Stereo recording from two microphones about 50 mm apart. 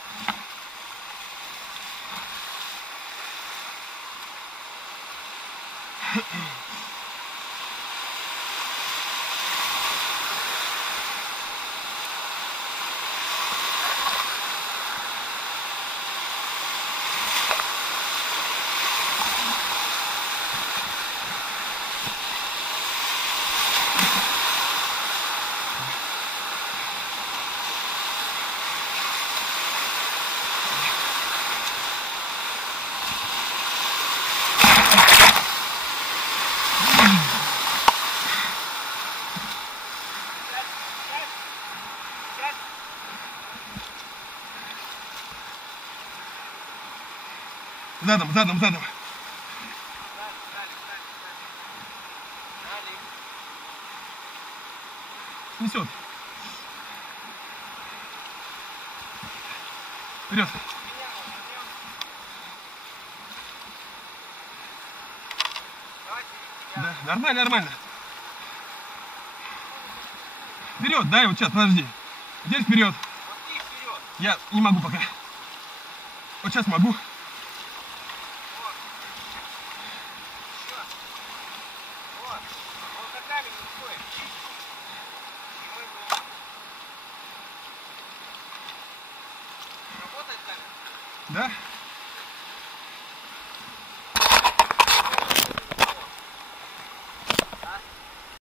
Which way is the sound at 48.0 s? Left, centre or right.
Centre.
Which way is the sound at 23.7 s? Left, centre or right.
Centre.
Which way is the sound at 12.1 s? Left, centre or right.
Centre.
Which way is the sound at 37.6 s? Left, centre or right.
Centre.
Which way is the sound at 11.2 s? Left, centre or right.
Right.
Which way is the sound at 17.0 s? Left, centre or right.
Centre.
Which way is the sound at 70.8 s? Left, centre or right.
Centre.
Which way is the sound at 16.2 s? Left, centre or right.
Centre.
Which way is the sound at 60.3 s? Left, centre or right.
Centre.